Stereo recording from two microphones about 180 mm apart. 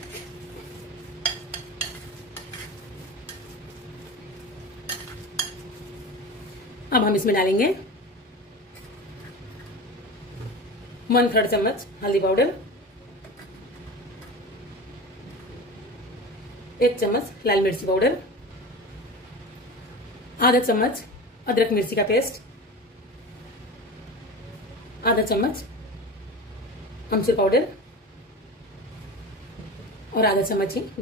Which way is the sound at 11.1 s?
60° left (ahead or behind).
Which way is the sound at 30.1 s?
55° left (ahead or behind).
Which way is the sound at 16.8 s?
55° left (ahead or behind).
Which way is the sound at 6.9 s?
55° left (ahead or behind).